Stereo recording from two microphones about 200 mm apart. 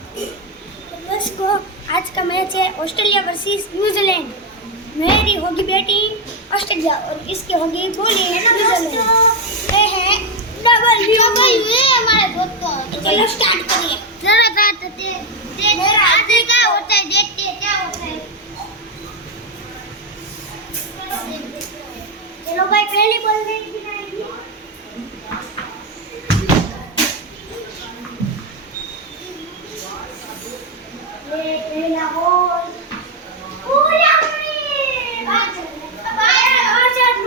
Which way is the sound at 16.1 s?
65° left (ahead or behind).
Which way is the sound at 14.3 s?
55° left (ahead or behind).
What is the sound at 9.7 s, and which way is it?
Child singing, 25° left (ahead or behind).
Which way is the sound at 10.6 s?
25° left (ahead or behind).